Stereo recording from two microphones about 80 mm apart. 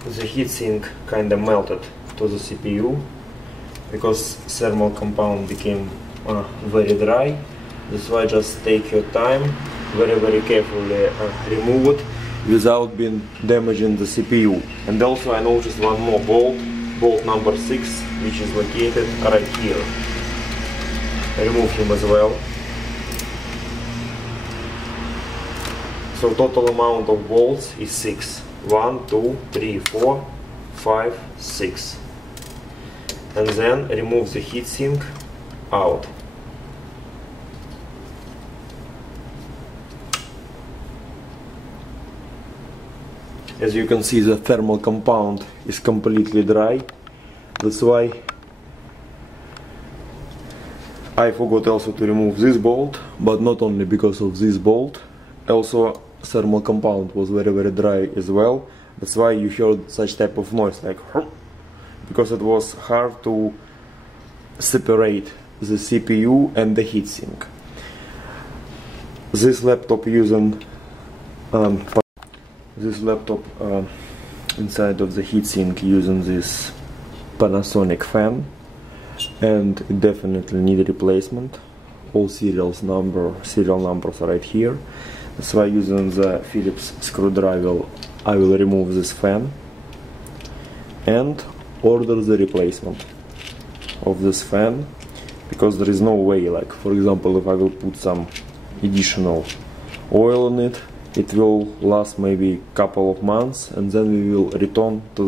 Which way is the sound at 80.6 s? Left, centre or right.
Right.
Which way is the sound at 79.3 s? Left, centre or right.
Right.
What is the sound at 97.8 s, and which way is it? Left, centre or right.
Speech, right.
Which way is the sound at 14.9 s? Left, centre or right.
Centre.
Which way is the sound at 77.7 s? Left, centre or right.
Right.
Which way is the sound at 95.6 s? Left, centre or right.
Right.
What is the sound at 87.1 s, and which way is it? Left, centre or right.
Speech, right.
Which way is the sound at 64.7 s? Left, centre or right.
Right.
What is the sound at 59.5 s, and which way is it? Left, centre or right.
Speech, right.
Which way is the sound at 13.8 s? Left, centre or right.
Right.